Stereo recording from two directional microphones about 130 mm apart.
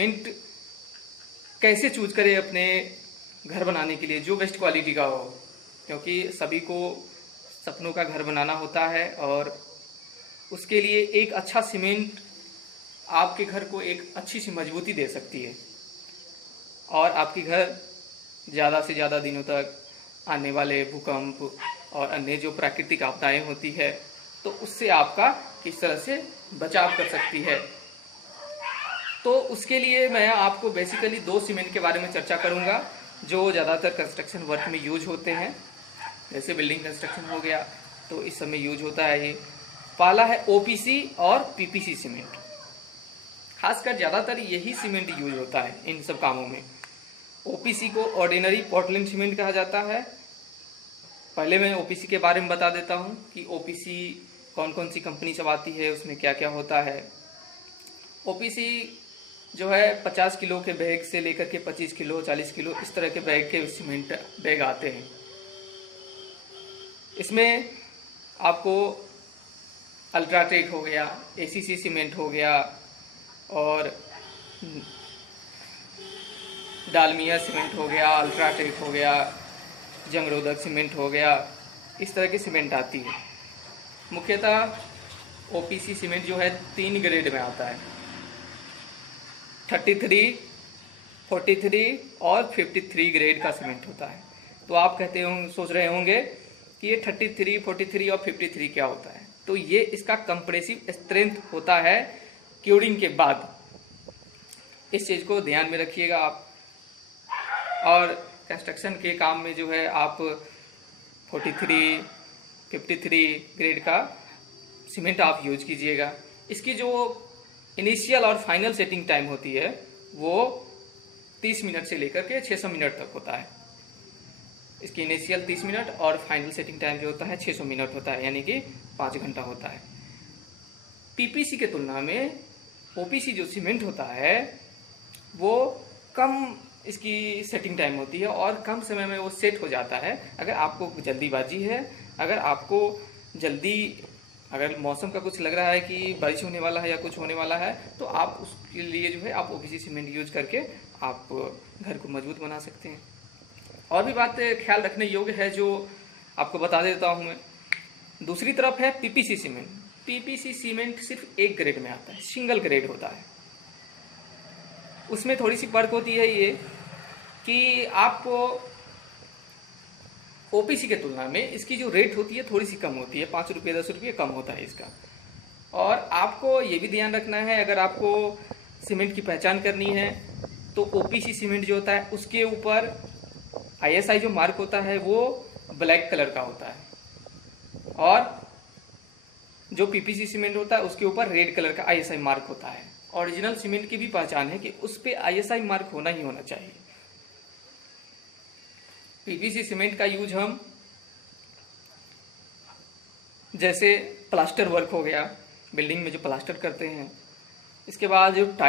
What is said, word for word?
Paint कैसे choose करें अपने घर बनाने के लिए जो बेस्ट क्वालिटी का हो, क्योंकि सभी को सपनों का घर बनाना होता है और उसके लिए एक अच्छा सीमेंट आपके घर को एक अच्छी सी मजबूती दे सकती है और आपकी घर ज़्यादा से ज़्यादा दिनों तक आने वाले भूकंप और अन्य जो प्राकृतिक आपदाएं होती है तो उससे आपका किस तरह से बचाव कर सकती है। तो उसके लिए मैं आपको बेसिकली दो सीमेंट के बारे में चर्चा करूंगा जो ज़्यादातर कंस्ट्रक्शन वर्क में यूज होते हैं। जैसे बिल्डिंग कंस्ट्रक्शन हो गया तो इस समय यूज होता है ये। पहला है ओ पी सी और पी पी सी सीमेंट। खासकर ज़्यादातर यही सीमेंट यूज होता है इन सब कामों में। ओ पी सी को ऑर्डिनरी पोर्टलैंड सीमेंट कहा जाता है। पहले मैं ओ पी सी के बारे में बता देता हूँ कि ओ पी सी कौन कौन सी कंपनी सब आती है, उसमें क्या क्या होता है। ओ पी सी जो है पचास किलो के बैग से लेकर के पच्चीस किलो चालीस किलो इस तरह के बैग के सीमेंट बैग आते हैं। इसमें आपको अल्ट्राटेक हो गया, ए सी सी सीमेंट हो गया और डालमिया सीमेंट हो गया, अल्ट्राटेक हो गया, जंगरोधक सीमेंट हो गया, इस तरह की सीमेंट आती है। मुख्यतः ओ पी सी सीमेंट जो है तीन ग्रेड में आता है, थर्टी थ्री, फोर्टी थ्री और फिफ्टी थ्री ग्रेड का सीमेंट होता है। तो आप कहते हों सोच रहे होंगे कि ये थर्टी थ्री, फोर्टी थ्री और फिफ्टी थ्री क्या होता है। तो ये इसका कंप्रेसिव स्ट्रेंथ होता है क्यूरिंग के बाद। इस चीज़ को ध्यान में रखिएगा आप। और कंस्ट्रक्शन के काम में जो है आप forty three, fifty three grade का सीमेंट आप यूज कीजिएगा। इसकी जो इनिशियल और फाइनल सेटिंग टाइम होती है वो तीस मिनट से लेकर के छह सौ मिनट तक होता है। इसकी इनिशियल तीस मिनट और फाइनल सेटिंग टाइम जो होता है छह सौ मिनट होता है, यानी कि पाँच घंटा होता है। पी पी सी के तुलना में ओ पी सी जो सीमेंट होता है वो कम इसकी सेटिंग टाइम होती है और कम समय में वो सेट हो जाता है। अगर आपको जल्दीबाजी है, अगर आपको जल्दी अगर मौसम का कुछ लग रहा है कि बारिश होने वाला है या कुछ होने वाला है तो आप उसके लिए जो है आप O P C cement use करके आप घर को मजबूत बना सकते हैं। और भी बात ख्याल रखने योग्य है जो आपको बता देता हूँ मैं। दूसरी तरफ है P P C cement. P P C cement सिर्फ एक ग्रेड में आता है, सिंगल ग्रेड होता है। उसमें थोड़ी सी फर्क होती है ये कि आपको ओ पी सी के तुलना में इसकी जो रेट होती है थोड़ी सी कम होती है, पाँच रुपये दस रुपये कम होता है इसका। और आपको ये भी ध्यान रखना है, अगर आपको सीमेंट की पहचान करनी है तो ओ पी सी सीमेंट जो होता है उसके ऊपर आई एस आई जो मार्क होता है वो ब्लैक कलर का होता है और जो पी पी सी सीमेंट होता है उसके ऊपर रेड कलर का आई एस आई मार्क होता है। ओरिजिनल सीमेंट की भी पहचान है कि उस पर आई एस आई मार्क होना ही होना चाहिए। पी पी सी सीमेंट का यूज हम जैसे प्लास्टर वर्क हो गया, बिल्डिंग में जो प्लास्टर करते हैं, इसके बाद जो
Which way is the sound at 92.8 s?
25° right (ahead or behind).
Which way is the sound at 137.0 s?
45° right (ahead or behind).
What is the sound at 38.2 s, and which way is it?
Speech, 35° right (ahead or behind).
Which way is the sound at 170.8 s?
20° right (ahead or behind).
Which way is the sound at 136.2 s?
30° right (ahead or behind).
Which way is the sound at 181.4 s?
30° right (ahead or behind).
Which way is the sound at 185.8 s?
30° right (ahead or behind).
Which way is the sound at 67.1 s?
30° right (ahead or behind).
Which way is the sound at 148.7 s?
25° right (ahead or behind).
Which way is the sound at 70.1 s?
25° right (ahead or behind).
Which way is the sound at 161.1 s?
30° right (ahead or behind).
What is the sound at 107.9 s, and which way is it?
A man's voice, 25° right (ahead or behind).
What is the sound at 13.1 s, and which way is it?
Speech, 30° right (ahead or behind).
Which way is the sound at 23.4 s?
30° right (ahead or behind).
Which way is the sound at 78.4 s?
15° right (ahead or behind).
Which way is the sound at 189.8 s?
30° right (ahead or behind).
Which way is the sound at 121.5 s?
30° right (ahead or behind).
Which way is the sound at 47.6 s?
25° right (ahead or behind).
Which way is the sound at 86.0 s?
35° right (ahead or behind).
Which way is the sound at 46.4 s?
30° right (ahead or behind).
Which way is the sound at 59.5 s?
25° right (ahead or behind).